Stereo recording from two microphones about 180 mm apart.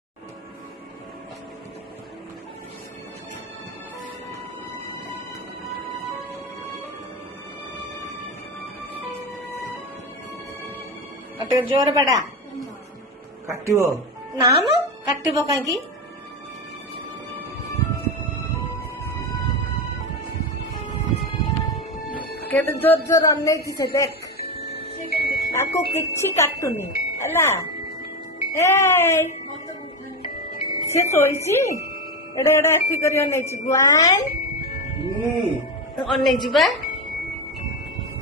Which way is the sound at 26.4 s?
15° left (ahead or behind).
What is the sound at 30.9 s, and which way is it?
Speech, 15° left (ahead or behind).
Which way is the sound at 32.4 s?
15° left (ahead or behind).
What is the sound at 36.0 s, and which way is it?
A woman's voice, centre (ahead or behind).